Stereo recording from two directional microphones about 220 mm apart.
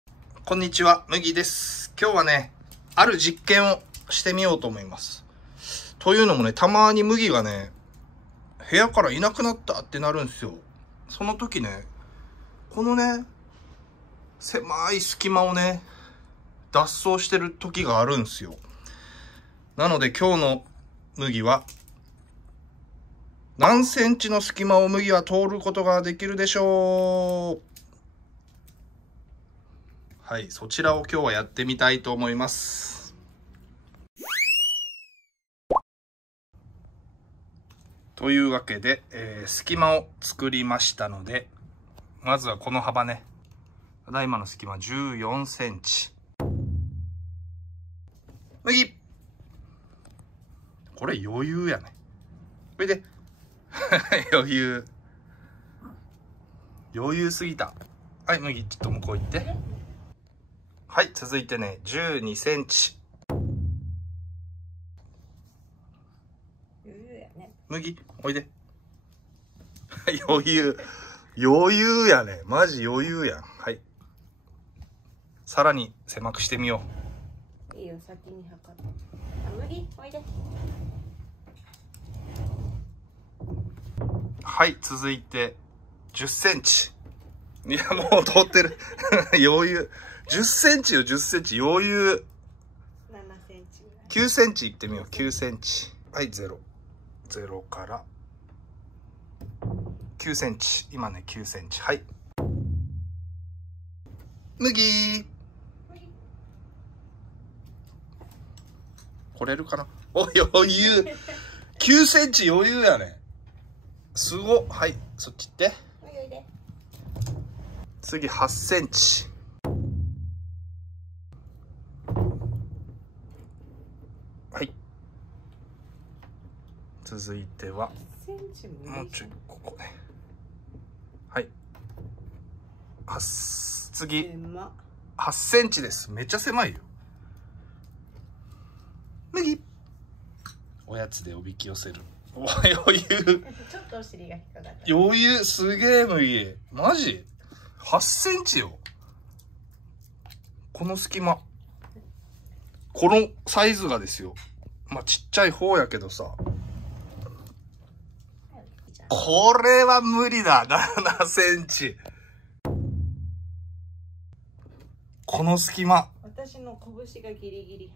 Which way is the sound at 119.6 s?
5° left (ahead or behind).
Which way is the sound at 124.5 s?
10° right (ahead or behind).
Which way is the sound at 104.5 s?
20° right (ahead or behind).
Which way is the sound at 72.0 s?
15° right (ahead or behind).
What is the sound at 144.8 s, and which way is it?
Speech, 25° right (ahead or behind).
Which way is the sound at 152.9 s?
5° right (ahead or behind).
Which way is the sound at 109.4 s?
20° right (ahead or behind).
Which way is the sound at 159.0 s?
20° right (ahead or behind).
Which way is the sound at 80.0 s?
5° right (ahead or behind).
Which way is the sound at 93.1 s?
5° right (ahead or behind).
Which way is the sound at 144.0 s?
Centre (ahead or behind).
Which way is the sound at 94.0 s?
15° right (ahead or behind).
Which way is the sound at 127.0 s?
10° right (ahead or behind).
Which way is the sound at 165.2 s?
10° right (ahead or behind).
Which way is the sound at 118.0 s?
10° right (ahead or behind).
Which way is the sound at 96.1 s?
15° right (ahead or behind).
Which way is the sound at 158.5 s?
Centre (ahead or behind).